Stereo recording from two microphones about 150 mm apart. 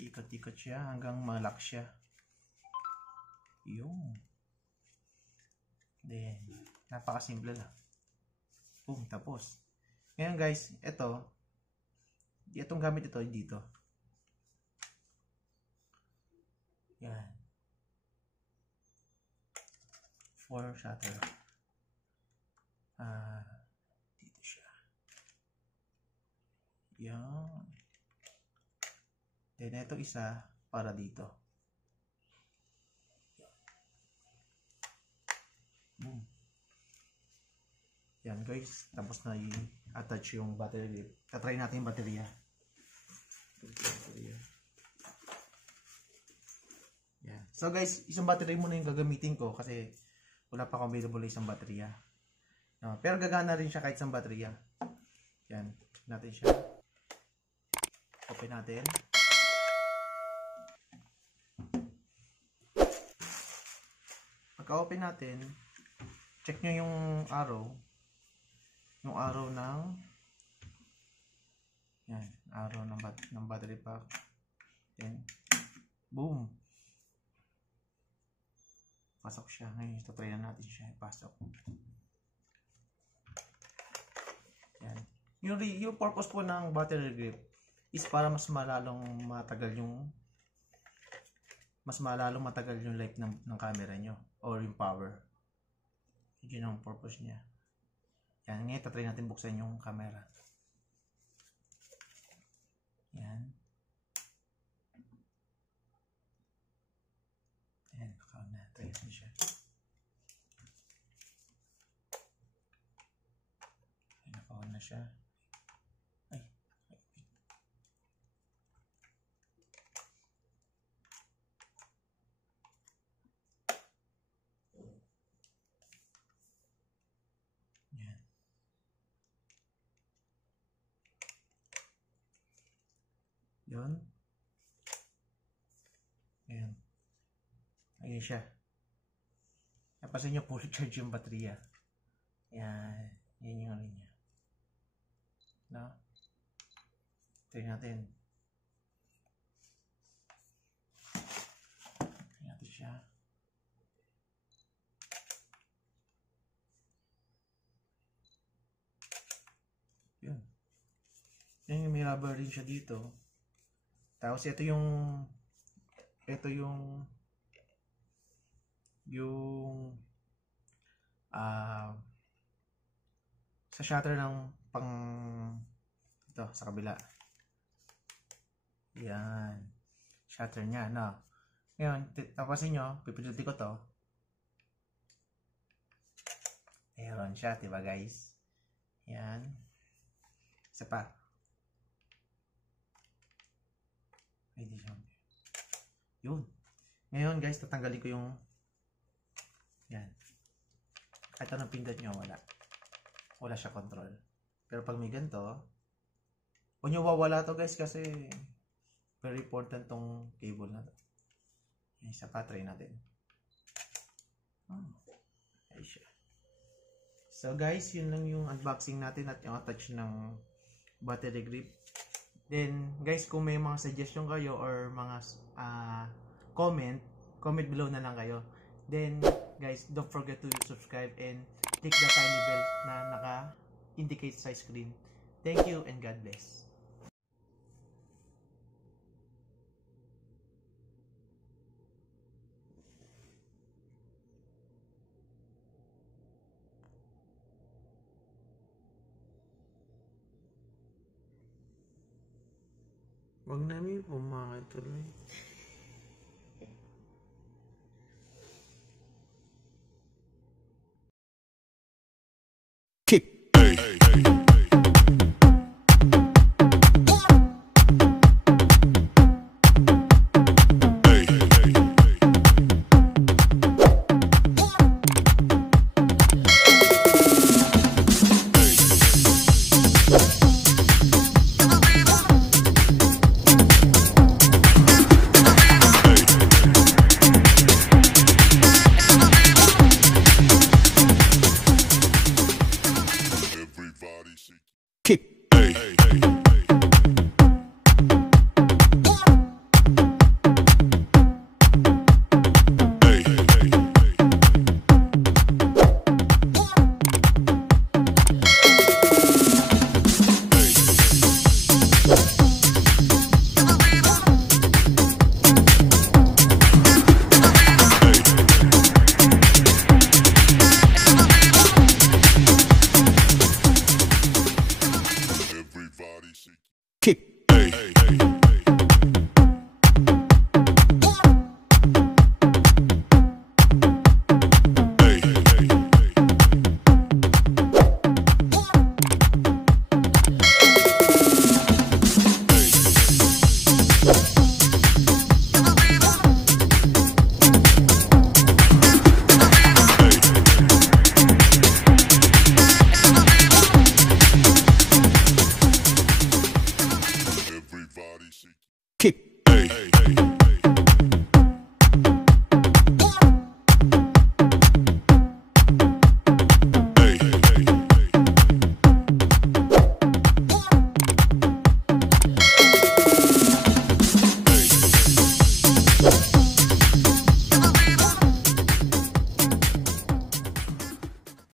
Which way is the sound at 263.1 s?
Centre (ahead or behind).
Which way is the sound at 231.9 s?
Centre (ahead or behind).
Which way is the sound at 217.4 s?
25° right (ahead or behind).